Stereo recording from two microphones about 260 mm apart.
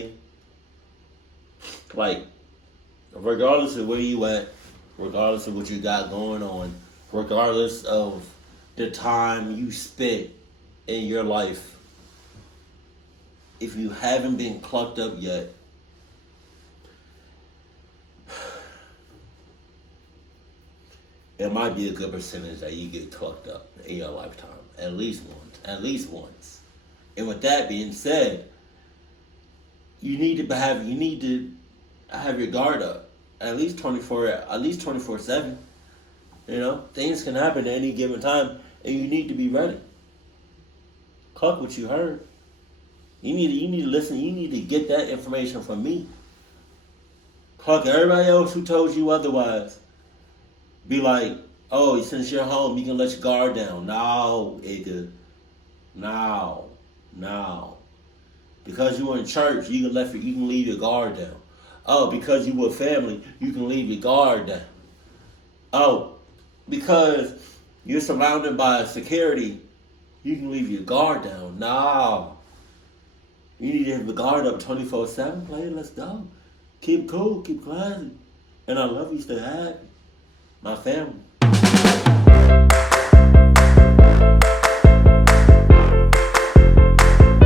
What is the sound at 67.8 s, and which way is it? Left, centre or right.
Speech, centre.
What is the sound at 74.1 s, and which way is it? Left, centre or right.
Speech, centre.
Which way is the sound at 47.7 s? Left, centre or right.
Centre.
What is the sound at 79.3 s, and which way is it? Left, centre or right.
Speech, centre.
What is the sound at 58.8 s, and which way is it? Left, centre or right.
Speech, centre.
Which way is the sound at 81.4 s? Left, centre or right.
Centre.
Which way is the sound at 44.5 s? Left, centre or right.
Centre.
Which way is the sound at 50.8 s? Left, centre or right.
Centre.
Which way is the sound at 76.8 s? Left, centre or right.
Centre.